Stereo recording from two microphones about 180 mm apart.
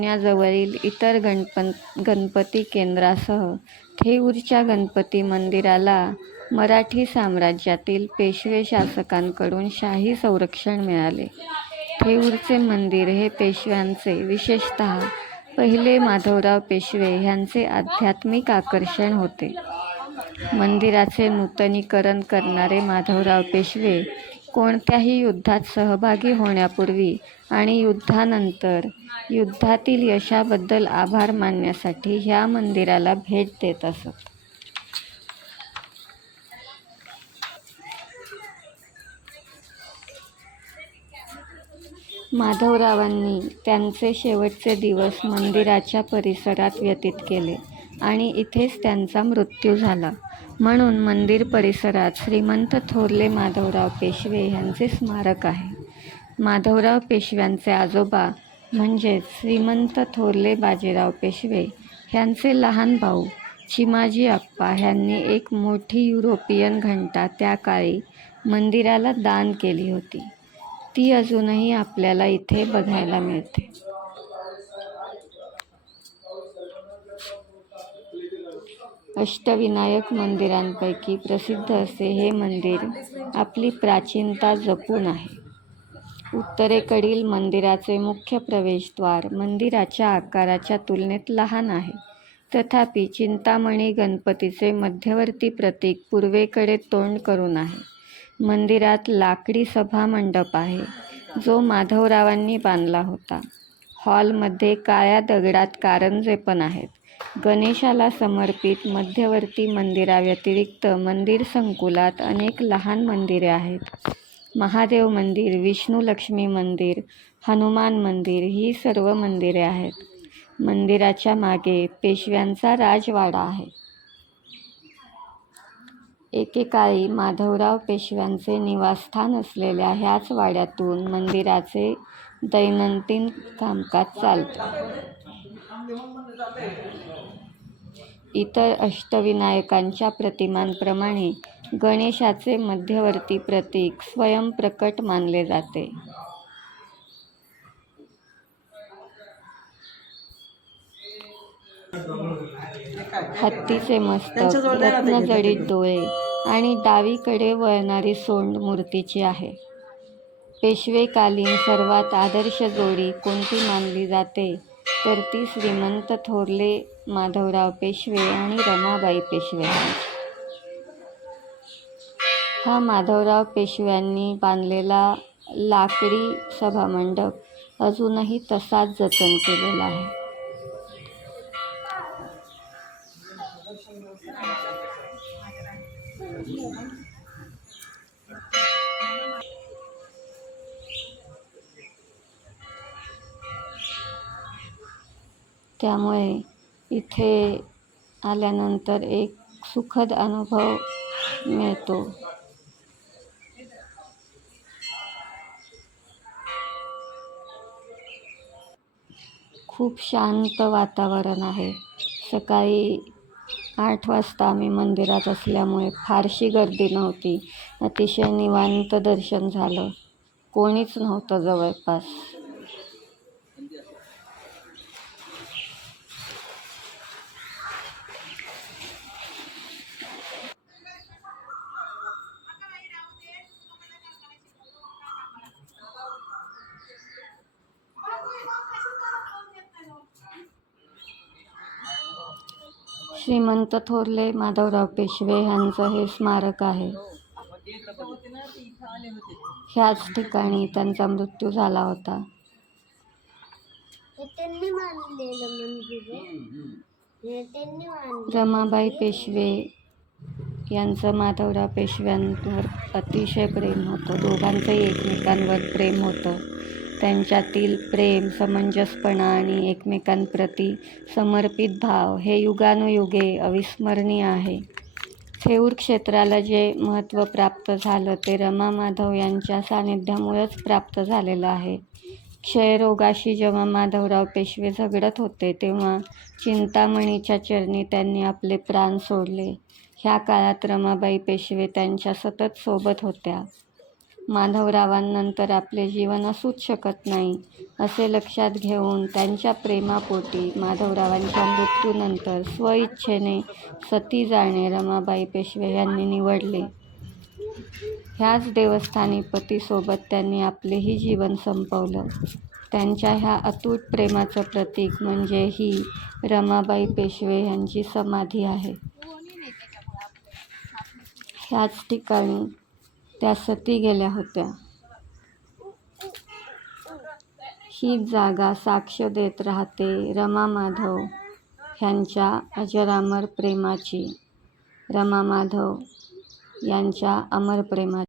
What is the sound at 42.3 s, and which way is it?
Speech, 45° right (ahead or behind).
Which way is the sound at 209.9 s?
35° right (ahead or behind).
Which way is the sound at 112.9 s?
55° right (ahead or behind).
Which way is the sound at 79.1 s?
45° right (ahead or behind).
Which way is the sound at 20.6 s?
60° right (ahead or behind).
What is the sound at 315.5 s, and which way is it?
A woman's voice, 50° right (ahead or behind).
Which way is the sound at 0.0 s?
60° right (ahead or behind).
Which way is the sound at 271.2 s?
50° right (ahead or behind).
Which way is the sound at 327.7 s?
35° right (ahead or behind).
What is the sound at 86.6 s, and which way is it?
A woman's voice, 45° right (ahead or behind).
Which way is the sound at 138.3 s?
40° right (ahead or behind).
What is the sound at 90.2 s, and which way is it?
Speech, 55° right (ahead or behind).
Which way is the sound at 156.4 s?
45° right (ahead or behind).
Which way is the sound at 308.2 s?
50° right (ahead or behind).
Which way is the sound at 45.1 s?
50° right (ahead or behind).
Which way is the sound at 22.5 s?
65° right (ahead or behind).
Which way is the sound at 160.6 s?
40° right (ahead or behind).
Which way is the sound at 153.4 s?
45° right (ahead or behind).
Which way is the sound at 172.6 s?
35° right (ahead or behind).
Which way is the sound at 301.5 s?
20° right (ahead or behind).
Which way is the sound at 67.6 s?
60° right (ahead or behind).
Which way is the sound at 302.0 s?
45° right (ahead or behind).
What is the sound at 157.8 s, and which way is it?
Speech, 45° right (ahead or behind).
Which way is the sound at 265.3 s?
55° right (ahead or behind).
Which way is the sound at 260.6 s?
45° right (ahead or behind).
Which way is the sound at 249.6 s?
35° right (ahead or behind).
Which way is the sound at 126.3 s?
35° right (ahead or behind).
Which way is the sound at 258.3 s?
40° right (ahead or behind).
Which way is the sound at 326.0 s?
30° right (ahead or behind).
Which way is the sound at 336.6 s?
35° right (ahead or behind).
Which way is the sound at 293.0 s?
50° right (ahead or behind).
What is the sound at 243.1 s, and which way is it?
Speech, 40° right (ahead or behind).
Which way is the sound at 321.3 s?
35° right (ahead or behind).